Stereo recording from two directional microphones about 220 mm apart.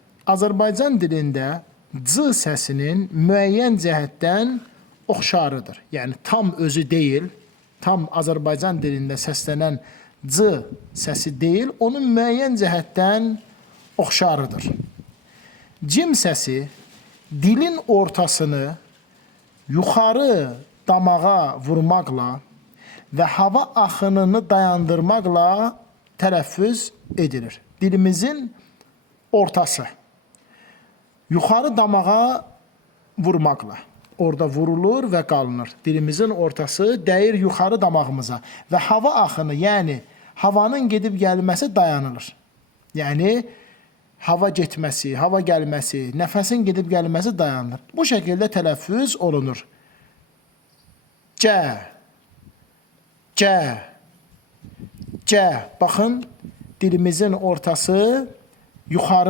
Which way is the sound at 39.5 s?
40° left (ahead or behind).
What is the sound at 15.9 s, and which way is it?
Speech, 40° left (ahead or behind).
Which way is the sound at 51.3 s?
40° left (ahead or behind).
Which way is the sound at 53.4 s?
40° left (ahead or behind).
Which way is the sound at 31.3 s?
40° left (ahead or behind).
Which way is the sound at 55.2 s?
40° left (ahead or behind).